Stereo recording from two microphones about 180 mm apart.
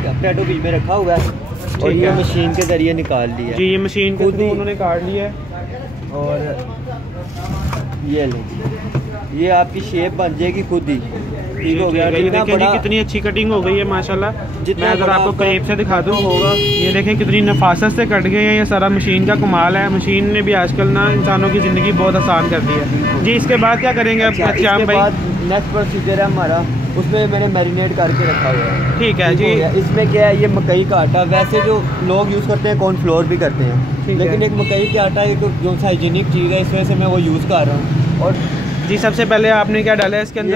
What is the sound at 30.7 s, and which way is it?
Speech, 30° right (ahead or behind).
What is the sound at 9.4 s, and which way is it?
Speech, 50° right (ahead or behind).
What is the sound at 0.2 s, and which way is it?
Speech, 50° right (ahead or behind).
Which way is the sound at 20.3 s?
10° right (ahead or behind).